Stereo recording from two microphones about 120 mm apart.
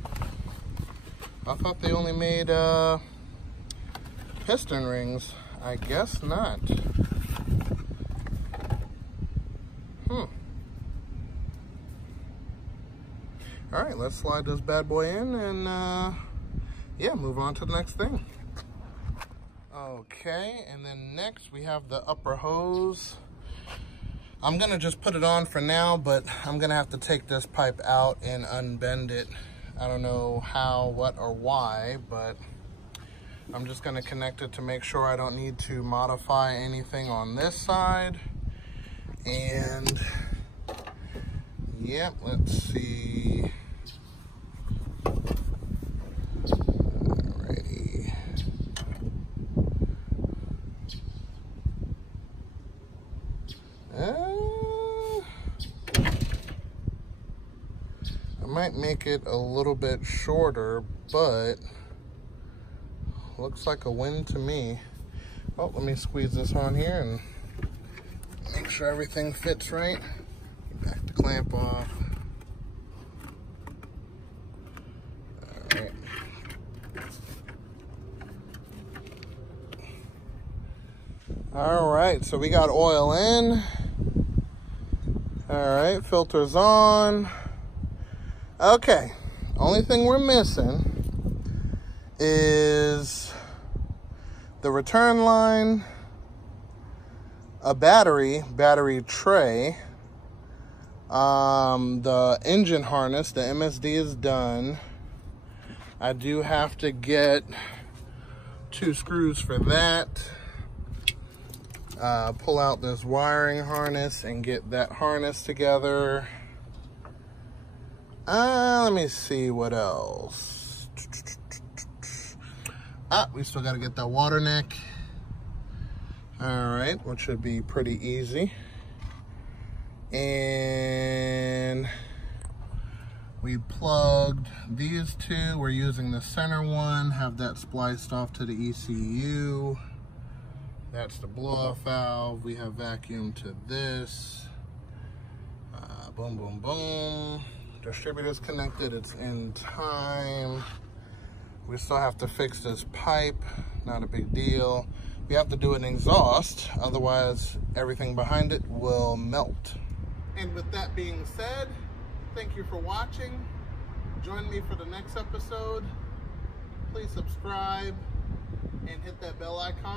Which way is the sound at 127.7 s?
25° left (ahead or behind).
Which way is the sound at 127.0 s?
25° left (ahead or behind).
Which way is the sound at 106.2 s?
15° left (ahead or behind).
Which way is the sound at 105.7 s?
15° left (ahead or behind).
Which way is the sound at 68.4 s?
35° left (ahead or behind).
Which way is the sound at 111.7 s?
30° left (ahead or behind).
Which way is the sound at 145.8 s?
15° left (ahead or behind).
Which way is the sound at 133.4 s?
10° left (ahead or behind).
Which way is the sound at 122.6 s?
10° left (ahead or behind).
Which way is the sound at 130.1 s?
25° left (ahead or behind).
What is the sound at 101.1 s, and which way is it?
Speech, 35° left (ahead or behind).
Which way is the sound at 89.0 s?
30° left (ahead or behind).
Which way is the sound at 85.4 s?
20° left (ahead or behind).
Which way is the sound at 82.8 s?
40° left (ahead or behind).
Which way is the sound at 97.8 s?
Centre (ahead or behind).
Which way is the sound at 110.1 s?
30° left (ahead or behind).